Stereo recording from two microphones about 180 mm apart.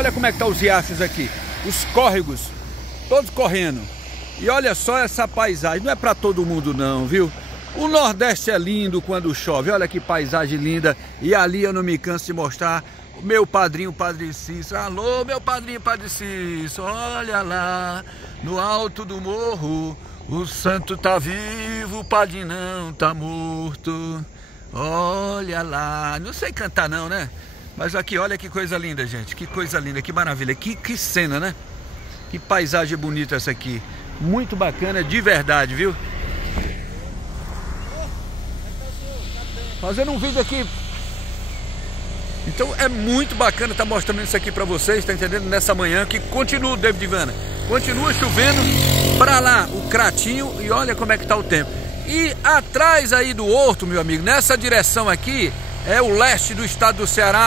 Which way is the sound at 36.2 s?
40° right (ahead or behind).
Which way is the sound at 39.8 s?
5° right (ahead or behind).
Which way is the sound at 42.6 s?
5° left (ahead or behind).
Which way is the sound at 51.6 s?
10° right (ahead or behind).